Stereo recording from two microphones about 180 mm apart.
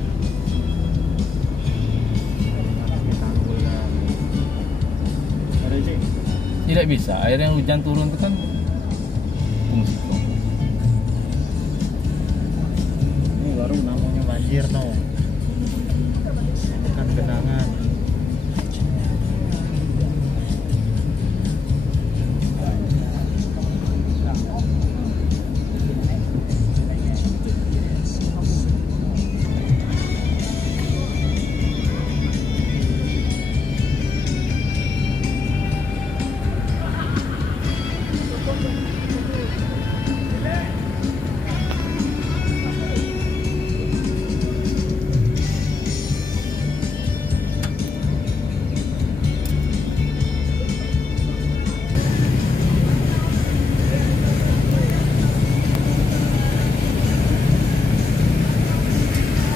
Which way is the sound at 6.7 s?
50° right (ahead or behind).